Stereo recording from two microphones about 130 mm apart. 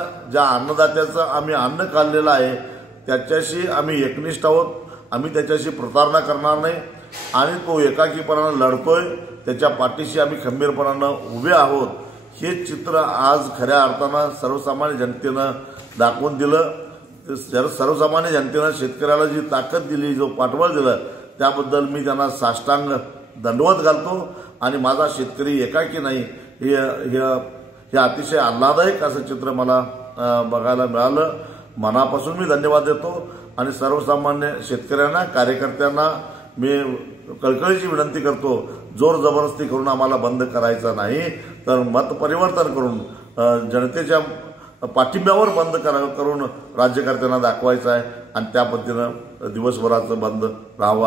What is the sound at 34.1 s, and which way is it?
A man's voice, 15° right (ahead or behind).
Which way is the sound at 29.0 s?
15° right (ahead or behind).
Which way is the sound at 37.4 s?
15° right (ahead or behind).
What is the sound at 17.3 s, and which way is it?
A man's voice, 15° right (ahead or behind).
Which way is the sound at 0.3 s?
15° right (ahead or behind).